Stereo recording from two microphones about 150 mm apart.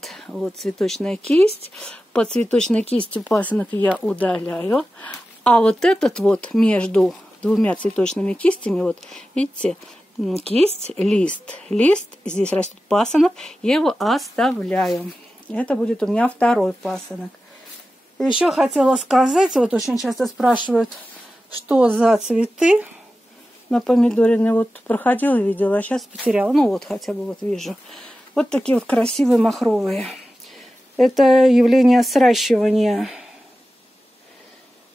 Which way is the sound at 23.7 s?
5° left (ahead or behind).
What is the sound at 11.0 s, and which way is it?
Speech, 5° left (ahead or behind).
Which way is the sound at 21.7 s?
10° right (ahead or behind).